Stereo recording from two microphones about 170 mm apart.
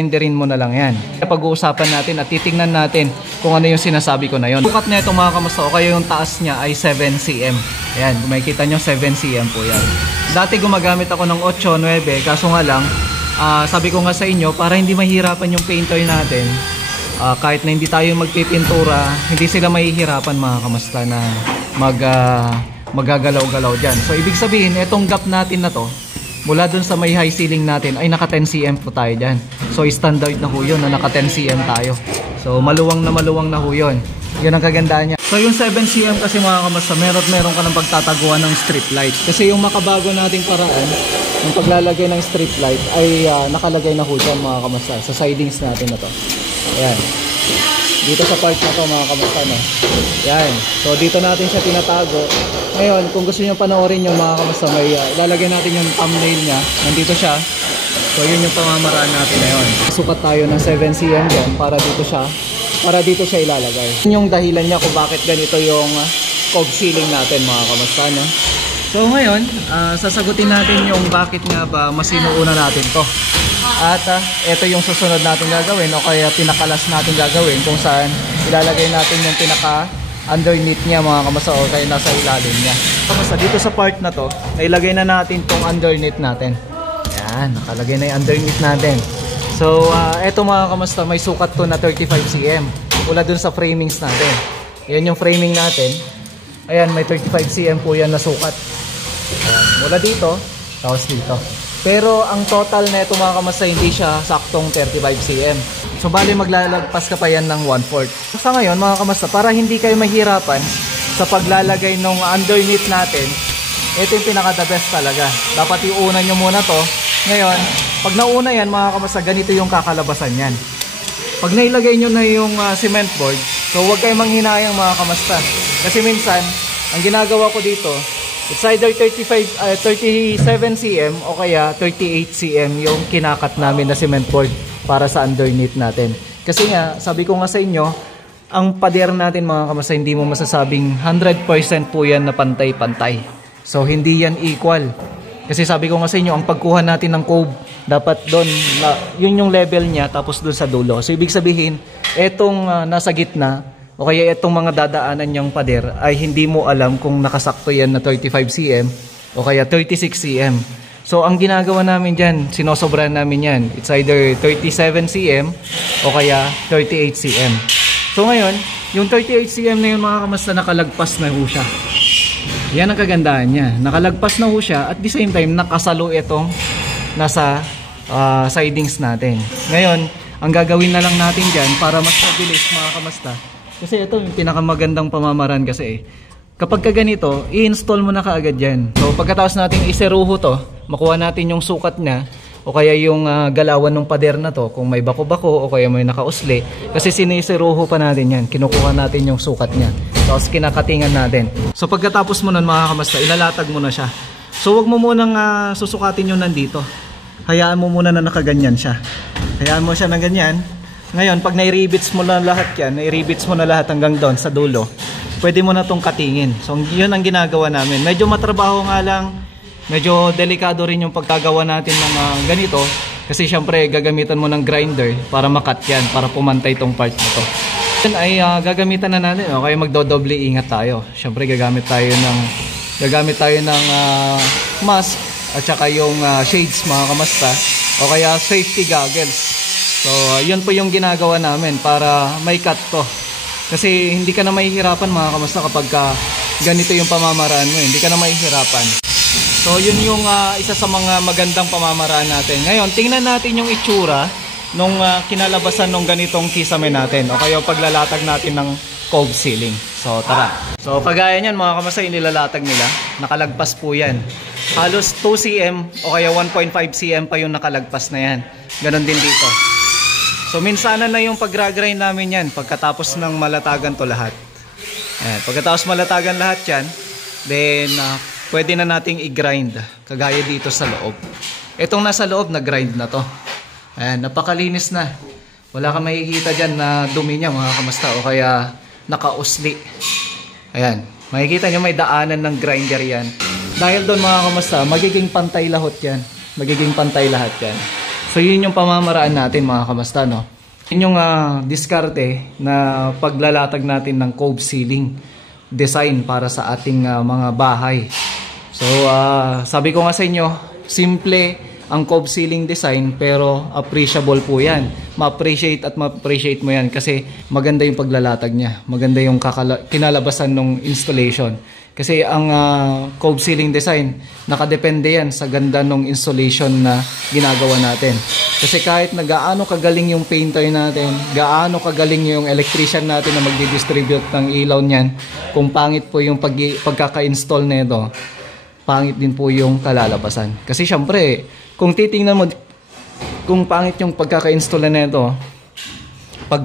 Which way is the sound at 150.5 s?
20° left (ahead or behind).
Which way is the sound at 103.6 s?
30° left (ahead or behind).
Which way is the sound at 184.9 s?
5° left (ahead or behind).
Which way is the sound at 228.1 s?
5° left (ahead or behind).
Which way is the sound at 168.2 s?
10° left (ahead or behind).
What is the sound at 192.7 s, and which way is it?
A man's voice, 5° left (ahead or behind).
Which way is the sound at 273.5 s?
15° left (ahead or behind).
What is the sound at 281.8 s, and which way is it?
A man's voice, 5° left (ahead or behind).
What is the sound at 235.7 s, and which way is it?
Speech, 15° left (ahead or behind).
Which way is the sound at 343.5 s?
15° left (ahead or behind).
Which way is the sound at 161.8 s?
Centre (ahead or behind).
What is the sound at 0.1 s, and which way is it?
Speech, 10° left (ahead or behind).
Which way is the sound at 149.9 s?
Centre (ahead or behind).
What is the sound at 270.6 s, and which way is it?
Speech, 15° left (ahead or behind).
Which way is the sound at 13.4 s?
5° left (ahead or behind).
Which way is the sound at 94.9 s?
25° left (ahead or behind).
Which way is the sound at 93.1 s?
25° left (ahead or behind).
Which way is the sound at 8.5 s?
5° left (ahead or behind).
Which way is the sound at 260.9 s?
5° left (ahead or behind).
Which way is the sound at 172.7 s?
Centre (ahead or behind).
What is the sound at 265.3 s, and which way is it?
Speech, 10° left (ahead or behind).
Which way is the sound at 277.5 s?
5° left (ahead or behind).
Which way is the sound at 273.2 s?
30° left (ahead or behind).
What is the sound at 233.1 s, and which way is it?
Speech, 15° left (ahead or behind).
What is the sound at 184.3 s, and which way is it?
A man's voice, 20° left (ahead or behind).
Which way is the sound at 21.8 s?
5° left (ahead or behind).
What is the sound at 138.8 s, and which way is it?
A man's voice, 10° left (ahead or behind).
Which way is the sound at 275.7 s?
5° left (ahead or behind).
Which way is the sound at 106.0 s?
10° left (ahead or behind).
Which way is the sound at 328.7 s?
20° left (ahead or behind).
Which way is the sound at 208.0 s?
10° left (ahead or behind).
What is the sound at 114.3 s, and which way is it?
Speech, 15° left (ahead or behind).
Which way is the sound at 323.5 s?
20° left (ahead or behind).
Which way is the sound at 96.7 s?
10° left (ahead or behind).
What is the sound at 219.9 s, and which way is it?
A man's voice, 10° left (ahead or behind).